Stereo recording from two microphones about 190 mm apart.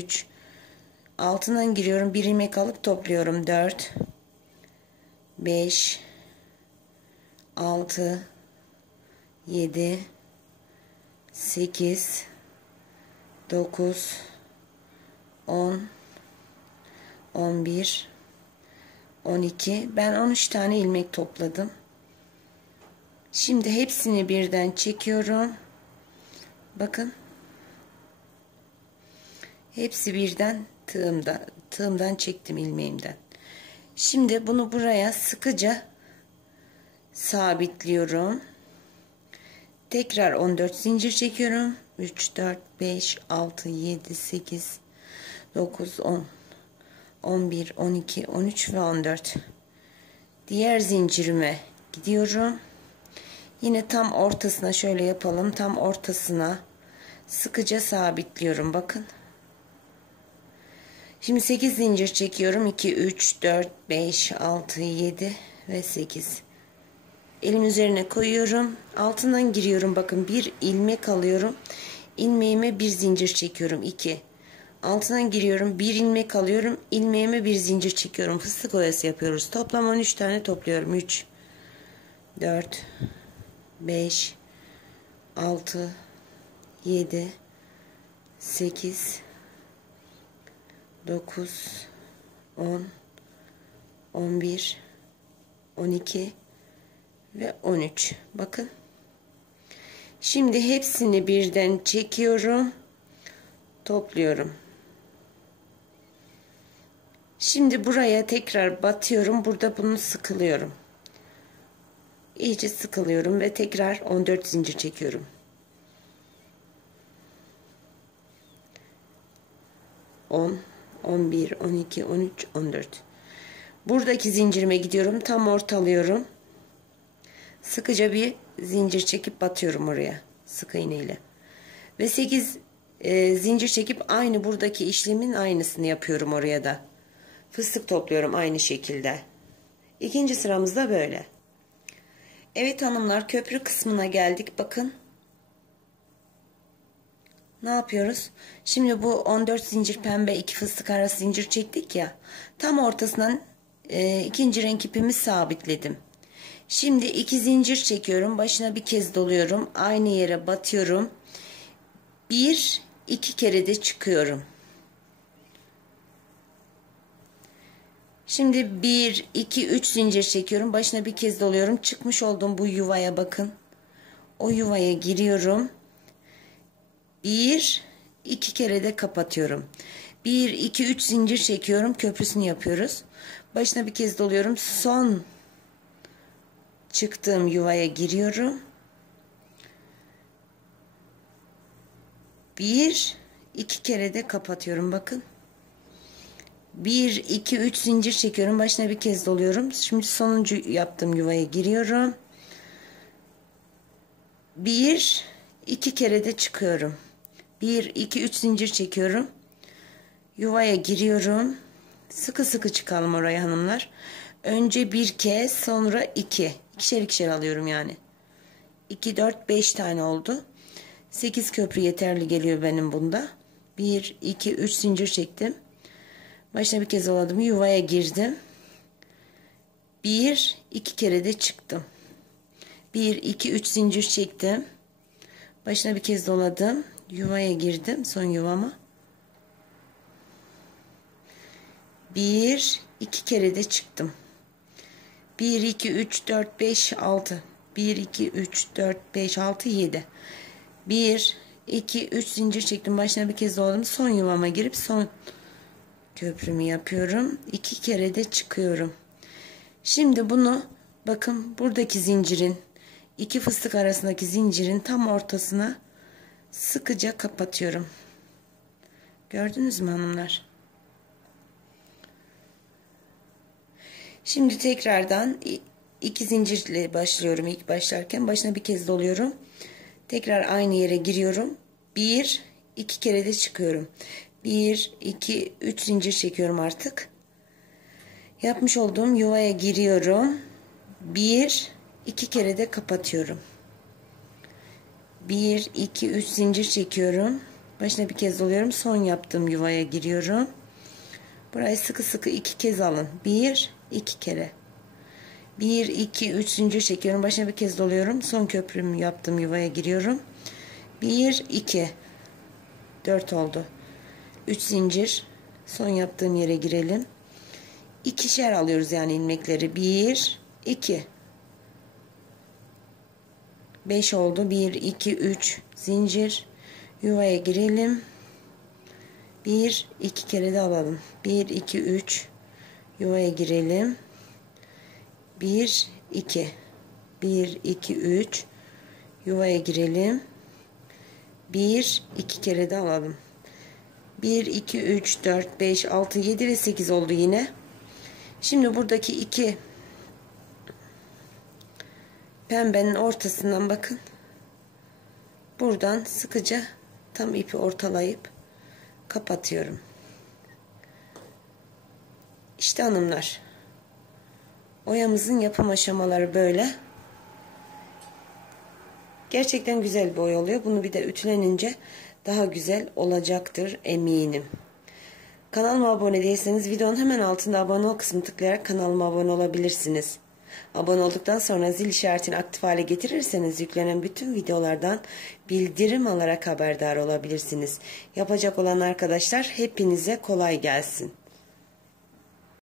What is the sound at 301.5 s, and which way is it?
Speech, 55° left (ahead or behind).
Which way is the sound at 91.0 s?
60° left (ahead or behind).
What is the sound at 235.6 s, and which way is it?
Speech, 55° left (ahead or behind).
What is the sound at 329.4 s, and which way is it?
A woman's voice, 55° left (ahead or behind).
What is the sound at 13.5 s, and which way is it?
Speech, 55° left (ahead or behind).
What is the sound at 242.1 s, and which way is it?
Speech, 55° left (ahead or behind).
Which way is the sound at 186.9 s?
60° left (ahead or behind).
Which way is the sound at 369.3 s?
40° left (ahead or behind).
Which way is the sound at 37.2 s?
55° left (ahead or behind).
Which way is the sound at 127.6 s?
55° left (ahead or behind).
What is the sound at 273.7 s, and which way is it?
Speech, 50° left (ahead or behind).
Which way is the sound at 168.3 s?
55° left (ahead or behind).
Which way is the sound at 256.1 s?
55° left (ahead or behind).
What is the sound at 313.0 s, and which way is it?
Speech, 55° left (ahead or behind).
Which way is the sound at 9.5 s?
55° left (ahead or behind).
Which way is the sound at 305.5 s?
55° left (ahead or behind).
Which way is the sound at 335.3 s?
55° left (ahead or behind).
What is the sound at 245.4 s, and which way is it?
Speech, 55° left (ahead or behind).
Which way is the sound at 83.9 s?
55° left (ahead or behind).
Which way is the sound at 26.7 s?
55° left (ahead or behind).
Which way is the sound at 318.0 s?
55° left (ahead or behind).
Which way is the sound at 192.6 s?
55° left (ahead or behind).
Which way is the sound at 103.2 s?
55° left (ahead or behind).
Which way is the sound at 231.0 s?
55° left (ahead or behind).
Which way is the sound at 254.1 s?
55° left (ahead or behind).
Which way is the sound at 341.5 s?
55° left (ahead or behind).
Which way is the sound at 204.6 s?
55° left (ahead or behind).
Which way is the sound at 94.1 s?
55° left (ahead or behind).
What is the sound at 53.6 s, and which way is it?
Speech, 55° left (ahead or behind).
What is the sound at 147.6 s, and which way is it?
Speech, 50° left (ahead or behind).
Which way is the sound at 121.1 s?
60° left (ahead or behind).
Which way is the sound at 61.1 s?
55° left (ahead or behind).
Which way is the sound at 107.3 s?
55° left (ahead or behind).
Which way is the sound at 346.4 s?
55° left (ahead or behind).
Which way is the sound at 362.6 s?
55° left (ahead or behind).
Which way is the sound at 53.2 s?
55° left (ahead or behind).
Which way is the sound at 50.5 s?
55° left (ahead or behind).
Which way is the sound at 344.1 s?
55° left (ahead or behind).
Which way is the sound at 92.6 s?
55° left (ahead or behind).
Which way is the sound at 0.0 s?
55° left (ahead or behind).